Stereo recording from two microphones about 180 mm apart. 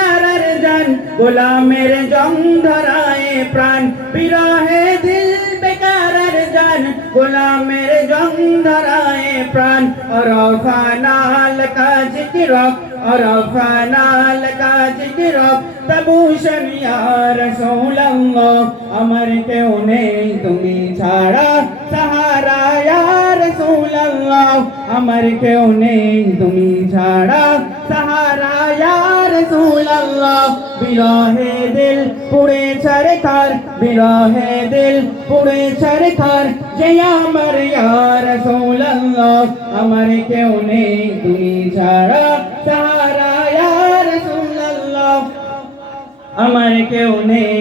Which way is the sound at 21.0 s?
40° right (ahead or behind).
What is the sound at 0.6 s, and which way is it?
Music, 50° right (ahead or behind).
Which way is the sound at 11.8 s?
50° right (ahead or behind).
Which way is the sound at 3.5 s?
50° right (ahead or behind).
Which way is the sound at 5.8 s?
50° right (ahead or behind).